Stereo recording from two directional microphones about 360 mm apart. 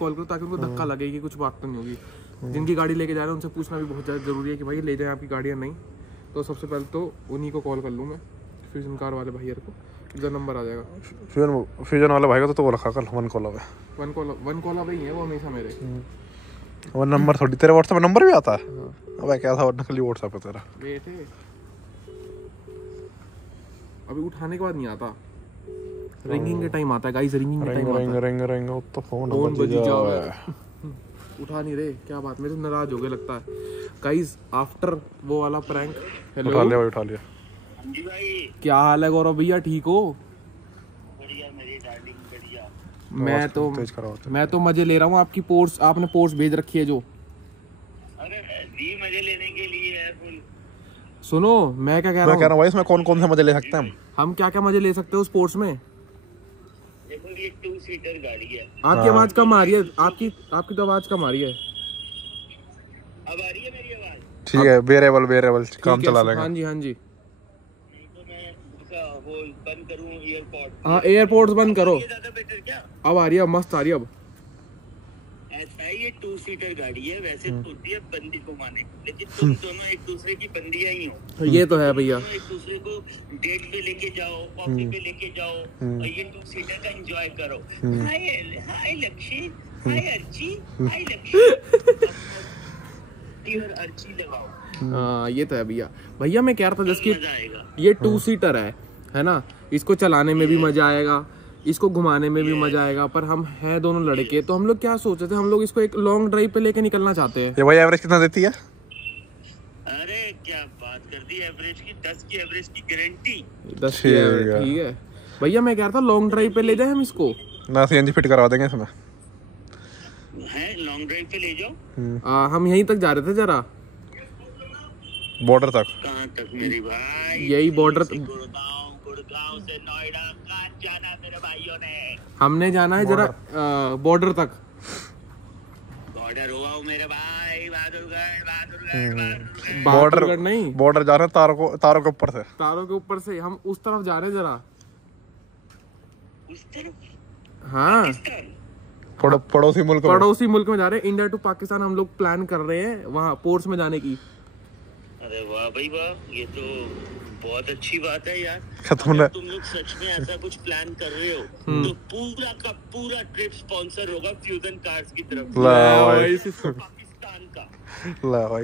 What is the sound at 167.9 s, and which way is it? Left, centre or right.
Speech, centre.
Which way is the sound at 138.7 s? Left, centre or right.
Right.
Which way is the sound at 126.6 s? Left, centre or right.
Right.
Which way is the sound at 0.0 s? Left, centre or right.
Centre.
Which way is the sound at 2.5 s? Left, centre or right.
Centre.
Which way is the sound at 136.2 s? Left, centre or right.
Right.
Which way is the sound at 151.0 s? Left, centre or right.
Right.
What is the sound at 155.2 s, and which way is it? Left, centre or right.
Speech, right.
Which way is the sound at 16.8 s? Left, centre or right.
Centre.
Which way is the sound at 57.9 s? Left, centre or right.
Centre.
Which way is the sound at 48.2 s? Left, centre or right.
Right.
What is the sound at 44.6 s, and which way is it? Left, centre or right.
A man's voice, centre.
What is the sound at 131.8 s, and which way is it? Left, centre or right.
Speech, right.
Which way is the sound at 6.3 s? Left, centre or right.
Centre.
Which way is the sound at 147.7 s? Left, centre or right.
Right.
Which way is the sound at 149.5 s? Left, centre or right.
Centre.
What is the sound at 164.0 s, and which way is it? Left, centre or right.
Speech, centre.